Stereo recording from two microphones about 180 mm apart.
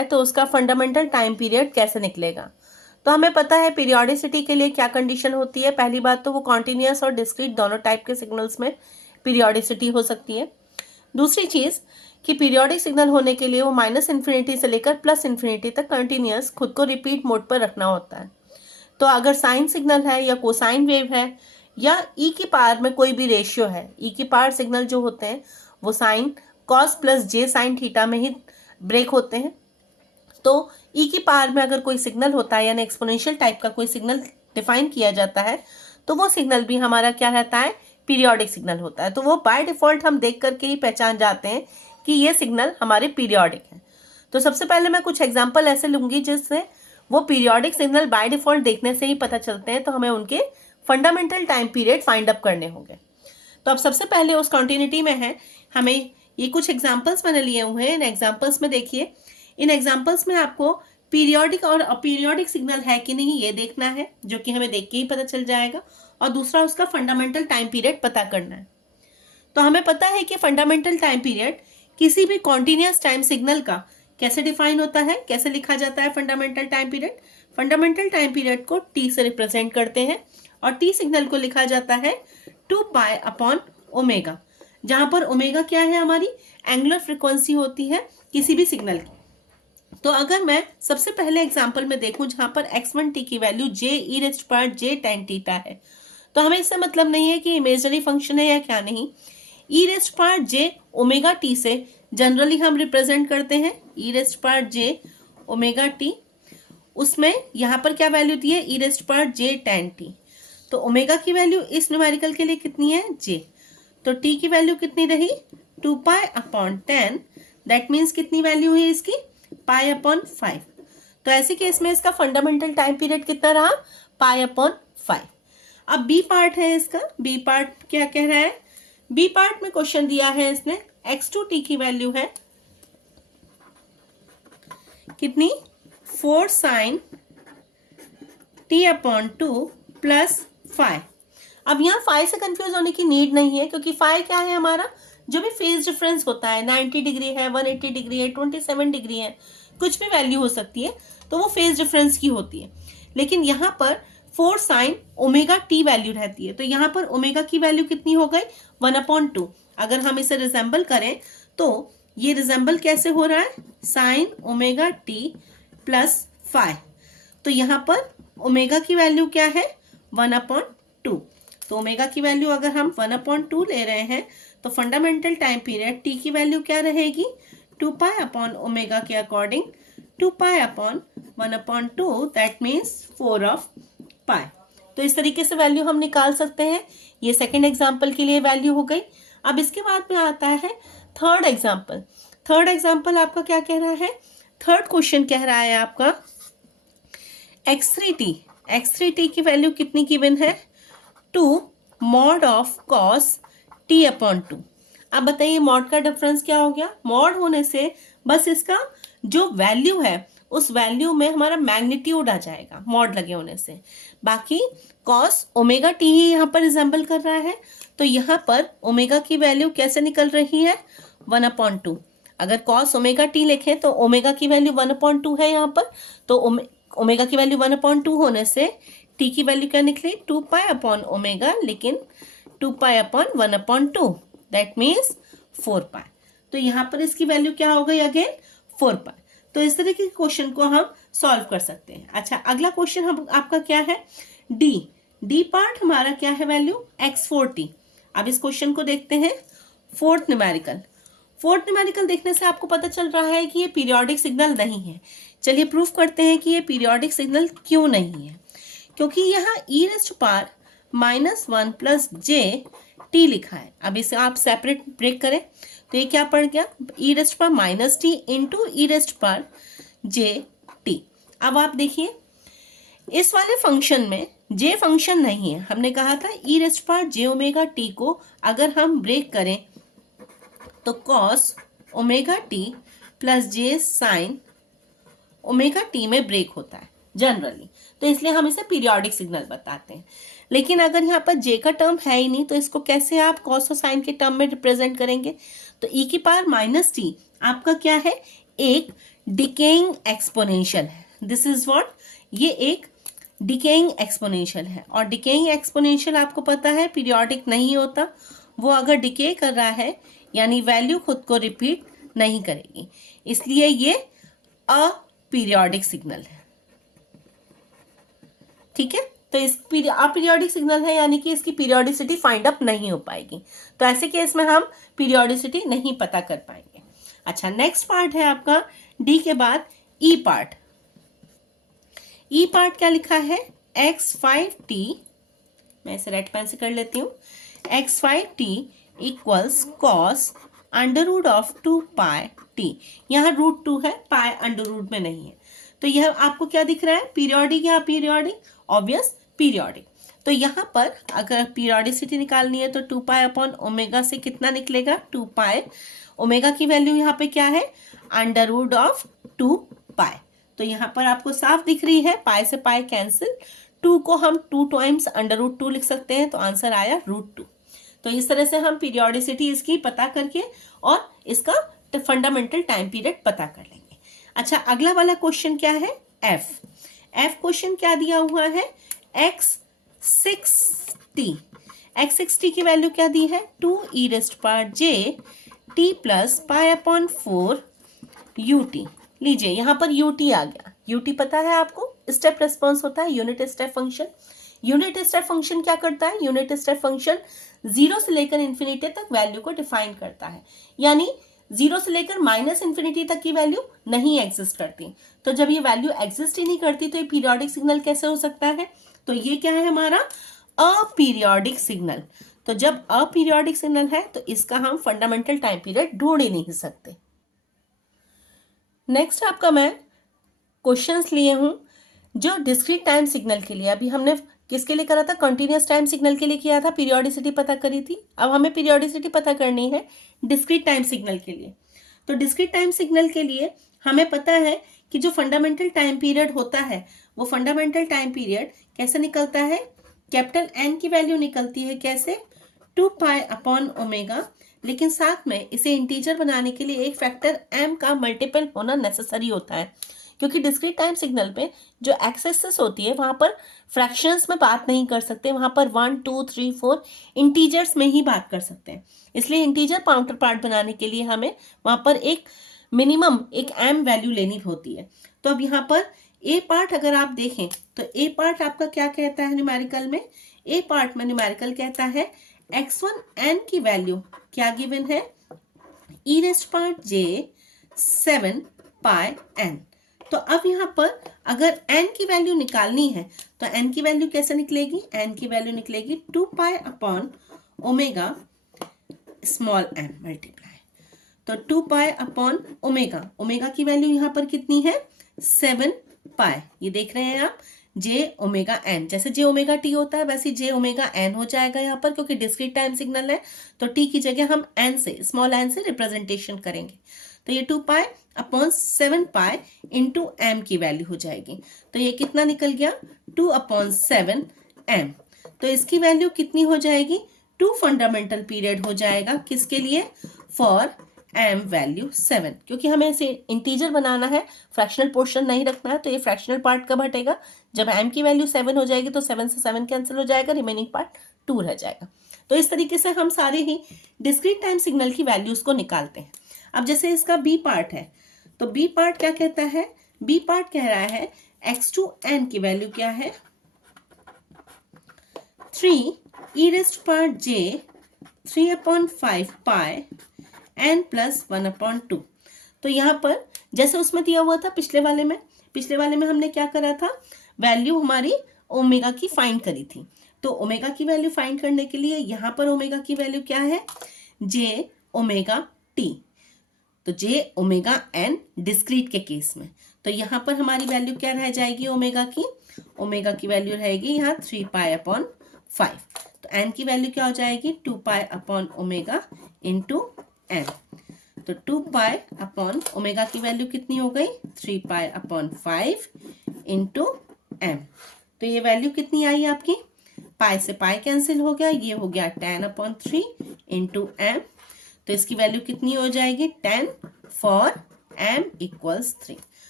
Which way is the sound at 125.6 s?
45° left (ahead or behind).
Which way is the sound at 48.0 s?
10° left (ahead or behind).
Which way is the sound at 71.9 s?
55° left (ahead or behind).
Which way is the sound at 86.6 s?
45° left (ahead or behind).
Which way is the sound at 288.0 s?
30° left (ahead or behind).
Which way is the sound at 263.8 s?
55° left (ahead or behind).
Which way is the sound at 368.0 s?
30° left (ahead or behind).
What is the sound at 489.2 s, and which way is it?
A woman's voice, 55° left (ahead or behind).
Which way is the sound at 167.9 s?
50° left (ahead or behind).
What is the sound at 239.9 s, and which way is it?
A woman's voice, 50° left (ahead or behind).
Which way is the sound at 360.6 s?
45° left (ahead or behind).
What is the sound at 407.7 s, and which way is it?
Speech, 25° left (ahead or behind).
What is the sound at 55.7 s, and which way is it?
A woman's voice, 50° left (ahead or behind).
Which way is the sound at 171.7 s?
50° left (ahead or behind).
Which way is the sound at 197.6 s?
50° left (ahead or behind).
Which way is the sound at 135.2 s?
50° left (ahead or behind).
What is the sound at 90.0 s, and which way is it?
A woman's voice, 55° left (ahead or behind).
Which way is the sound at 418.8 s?
25° left (ahead or behind).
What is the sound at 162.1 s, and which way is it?
A woman's voice, 55° left (ahead or behind).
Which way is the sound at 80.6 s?
55° left (ahead or behind).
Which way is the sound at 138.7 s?
50° left (ahead or behind).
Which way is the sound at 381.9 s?
45° left (ahead or behind).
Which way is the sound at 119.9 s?
55° left (ahead or behind).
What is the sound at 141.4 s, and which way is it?
Speech, 35° left (ahead or behind).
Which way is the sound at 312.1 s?
50° left (ahead or behind).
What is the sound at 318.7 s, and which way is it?
Speech, 45° left (ahead or behind).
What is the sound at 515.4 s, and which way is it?
A woman's voice, 55° left (ahead or behind).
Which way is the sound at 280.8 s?
50° left (ahead or behind).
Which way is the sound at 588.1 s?
50° left (ahead or behind).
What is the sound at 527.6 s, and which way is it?
A woman's voice, 25° left (ahead or behind).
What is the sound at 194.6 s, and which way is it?
A woman's voice, 45° left (ahead or behind).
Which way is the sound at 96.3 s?
35° left (ahead or behind).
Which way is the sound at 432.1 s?
50° left (ahead or behind).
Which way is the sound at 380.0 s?
45° left (ahead or behind).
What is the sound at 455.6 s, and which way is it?
Speech, 25° left (ahead or behind).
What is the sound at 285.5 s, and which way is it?
Speech, 50° left (ahead or behind).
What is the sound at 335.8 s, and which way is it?
Speech, 35° left (ahead or behind).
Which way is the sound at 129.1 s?
35° left (ahead or behind).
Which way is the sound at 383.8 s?
45° left (ahead or behind).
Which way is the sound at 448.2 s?
30° left (ahead or behind).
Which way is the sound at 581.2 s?
50° left (ahead or behind).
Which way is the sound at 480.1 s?
55° left (ahead or behind).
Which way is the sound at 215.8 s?
45° left (ahead or behind).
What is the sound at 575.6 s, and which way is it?
Speech, 45° left (ahead or behind).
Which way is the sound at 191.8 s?
30° left (ahead or behind).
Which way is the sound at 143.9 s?
20° left (ahead or behind).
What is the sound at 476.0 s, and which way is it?
Speech, 55° left (ahead or behind).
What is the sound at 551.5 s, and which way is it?
Speech, 55° left (ahead or behind).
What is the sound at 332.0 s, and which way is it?
Speech, 45° left (ahead or behind).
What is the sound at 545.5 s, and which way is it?
Speech, 50° left (ahead or behind).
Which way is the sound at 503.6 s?
50° left (ahead or behind).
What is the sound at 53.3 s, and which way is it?
Speech, 30° left (ahead or behind).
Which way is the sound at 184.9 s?
40° left (ahead or behind).